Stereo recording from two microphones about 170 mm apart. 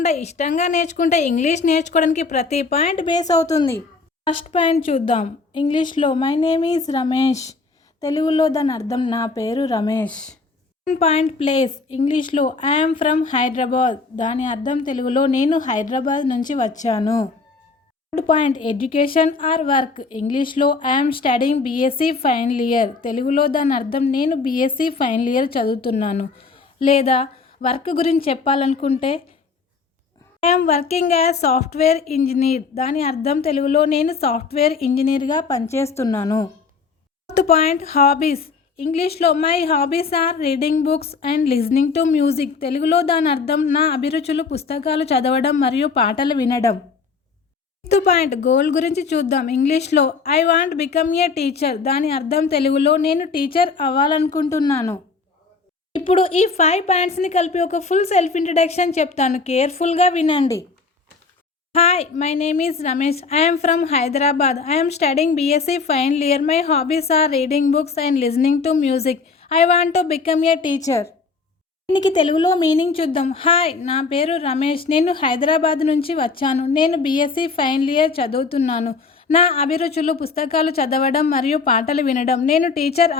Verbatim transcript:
ఇష్టంగా నేర్చుకుంటే ఇంగ్లీష్ నేర్చుకోవడానికి ప్రతి పాయింట్ బేస్ అవుతుంది. ఫస్ట్ పాయింట్ చూద్దాం. ఇంగ్లీష్లో మై నేమ్ ఈజ్ రమేష్, తెలుగులో దాని అర్థం నా పేరు రమేష్. Second point place. ఇంగ్లీష్లో ఐఎమ్ ఫ్రమ్ హైదరాబాద్, దాని అర్థం తెలుగులో నేను హైదరాబాద్ నుంచి వచ్చాను. Third point education or work. ఇంగ్లీష్లో I'm studying BSc final year, తెలుగులో దాని అర్థం నేను బీఎస్సీ ఫైనల్ ఇయర్ చదువుతున్నాను. లేదా వర్క్ గురించి చెప్పాలనుకుంటే I'm working as software engineer, దాని అర్థం తెలుగులో నేను సాఫ్ట్వేర్ ఇంజనీర్గా పనిచేస్తున్నాను. Fourth point hobbies. ఇంగ్లీష్లో my hobbies are reading books and listening to music, తెలుగులో దాని అర్థం నా అభిరుచులు పుస్తకాలు చదవడం మరియు పాటలు వినడం. ఫిఫ్త్ పాయింట్ గోల్ గురించి చూద్దాం. ఇంగ్లీష్లో I want become a teacher, దాని అర్థం తెలుగులో నేను టీచర్ అవ్వాలనుకుంటున్నాను. ఇప్పుడు ఈ ఫైవ్ పాయింట్స్ని కలిపి ఒక ఫుల్ సెల్ఫ్ ఇంట్రడక్షన్ చెప్తాను, కేర్ఫుల్గా వినండి. Hi, my name is Ramesh. I'm from Hyderabad. I'm studying BSc final year. My hobbies are reading books and listening to music. I want to become a teacher. దీనికి తెలుగులో మీనింగ్ చూద్దాం. Hi, నా పేరు రమేష్, నేను హైదరాబాద్ నుంచి వచ్చాను. నేను బీఎస్సీ ఫైనల్ ఇయర్ చదువుతున్నాను. నా అభిరుచులు పుస్తకాలు చదవడం మరియు పాటలు వినడం. నేను టీచర్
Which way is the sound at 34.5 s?
60° left (ahead or behind).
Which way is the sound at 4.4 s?
35° left (ahead or behind).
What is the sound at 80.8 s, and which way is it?
Speech, 60° left (ahead or behind).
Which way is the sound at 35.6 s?
15° left (ahead or behind).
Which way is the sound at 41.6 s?
60° left (ahead or behind).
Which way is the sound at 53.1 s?
55° left (ahead or behind).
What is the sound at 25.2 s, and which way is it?
A woman's voice, 55° left (ahead or behind).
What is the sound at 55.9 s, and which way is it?
A woman's voice, 30° left (ahead or behind).